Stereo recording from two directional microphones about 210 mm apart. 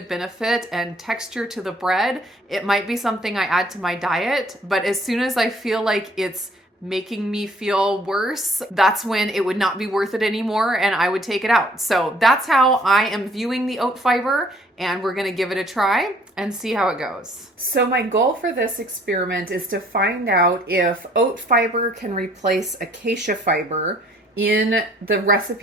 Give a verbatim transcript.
benefit and texture to the bread, it might be something I add to my diet. But as soon as I feel like it's making me feel worse, that's when it would not be worth it anymore and I would take it out. So that's how I am viewing the oat fiber, and we're gonna give it a try and see how it goes. So my goal for this experiment is to find out if oat fiber can replace acacia fiber in the recipe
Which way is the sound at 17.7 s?
50° right (ahead or behind).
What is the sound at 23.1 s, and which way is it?
Speech, 55° right (ahead or behind).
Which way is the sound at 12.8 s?
Centre (ahead or behind).